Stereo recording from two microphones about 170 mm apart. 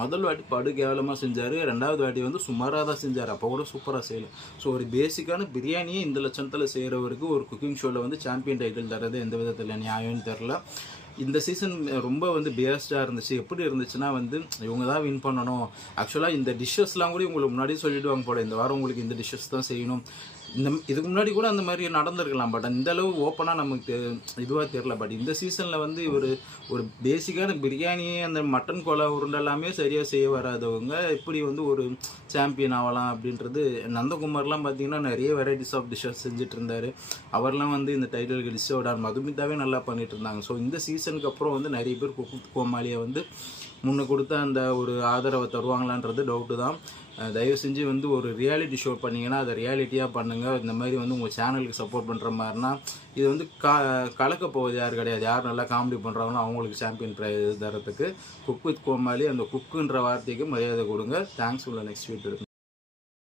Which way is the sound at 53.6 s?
30° left (ahead or behind).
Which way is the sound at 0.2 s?
35° left (ahead or behind).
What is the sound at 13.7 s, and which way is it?
Speech, 35° left (ahead or behind).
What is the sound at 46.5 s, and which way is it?
Speech, 10° left (ahead or behind).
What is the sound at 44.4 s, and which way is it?
A man's voice, 35° left (ahead or behind).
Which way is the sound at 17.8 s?
30° left (ahead or behind).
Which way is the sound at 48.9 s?
25° left (ahead or behind).